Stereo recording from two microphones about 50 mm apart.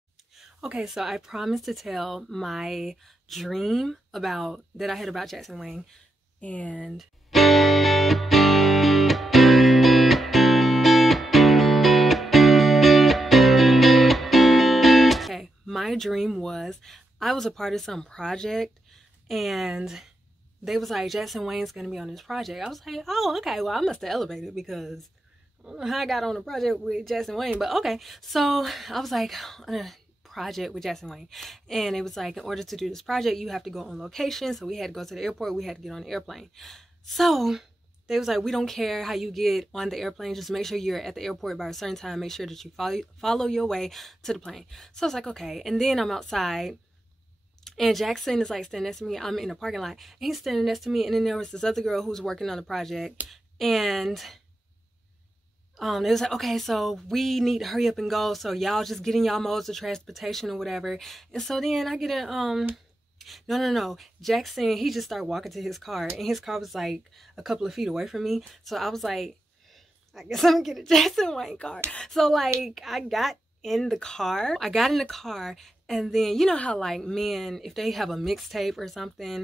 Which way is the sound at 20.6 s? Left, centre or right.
Centre.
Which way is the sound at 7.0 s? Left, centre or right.
Centre.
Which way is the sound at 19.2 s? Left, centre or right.
Centre.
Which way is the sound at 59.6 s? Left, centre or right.
Centre.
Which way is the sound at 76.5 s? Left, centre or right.
Centre.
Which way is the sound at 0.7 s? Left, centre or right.
Centre.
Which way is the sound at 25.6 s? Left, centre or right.
Centre.